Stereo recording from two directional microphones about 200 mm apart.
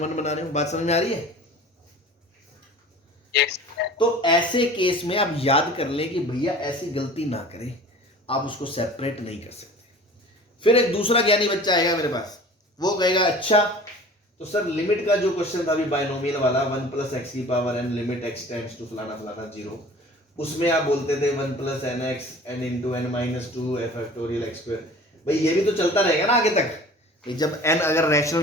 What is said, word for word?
बना रहे हूं, बात समझ में आ रही है? yes. तो ऐसे केस में आप याद कर लें कि भैया ऐसी गलती ना करें, आप उसको सेपरेट नहीं कर सकते। फिर एक दूसरा ज्ञानी बच्चा आएगा मेरे पास, वो कहेगा अच्छा तो सर लिमिट का जो क्वेश्चन था अभी बाइनोमियल वाला, वन प्लस एक्स की power N limit x tends to फलाना फलाना जीरो, उसमें आप बोलते थे one plus N x N into N minus two F factorial x square. भाई ये भी तो चलता रहेगा ना आगे तक, जब एन अगर रैशनल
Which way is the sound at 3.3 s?
55° left (ahead or behind).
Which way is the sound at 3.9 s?
25° left (ahead or behind).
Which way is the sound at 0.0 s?
35° left (ahead or behind).